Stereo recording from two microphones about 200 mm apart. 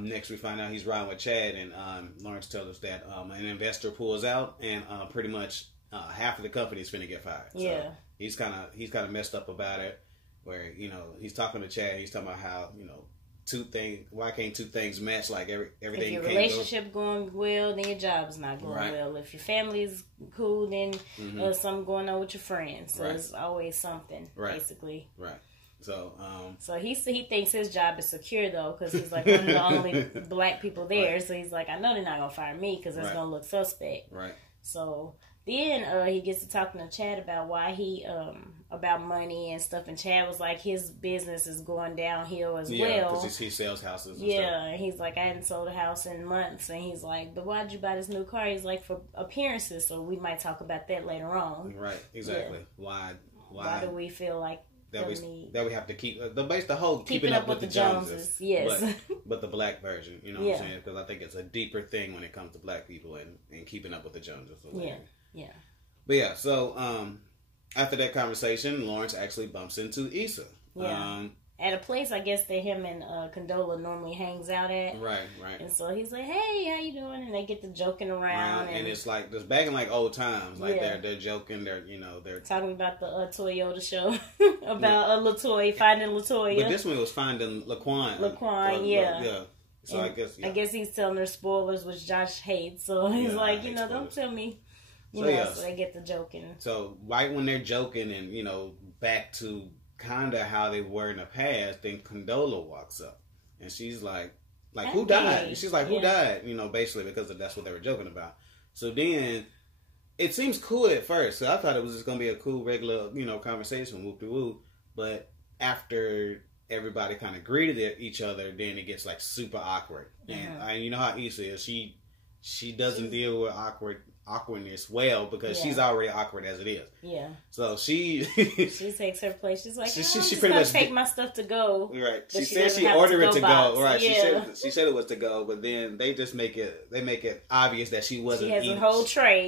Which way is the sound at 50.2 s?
40° right (ahead or behind).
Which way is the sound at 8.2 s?
30° right (ahead or behind).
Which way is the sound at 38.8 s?
40° right (ahead or behind).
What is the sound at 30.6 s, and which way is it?
Speech, 40° right (ahead or behind).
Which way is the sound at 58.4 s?
40° right (ahead or behind).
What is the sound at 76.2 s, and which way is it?
Speech, 45° right (ahead or behind).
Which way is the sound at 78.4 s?
30° right (ahead or behind).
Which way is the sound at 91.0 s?
40° right (ahead or behind).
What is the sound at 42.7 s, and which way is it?
Speech, 25° right (ahead or behind).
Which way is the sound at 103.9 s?
30° right (ahead or behind).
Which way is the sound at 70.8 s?
40° right (ahead or behind).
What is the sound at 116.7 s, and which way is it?
Speech, 30° right (ahead or behind).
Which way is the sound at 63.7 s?
30° right (ahead or behind).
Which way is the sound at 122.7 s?
30° right (ahead or behind).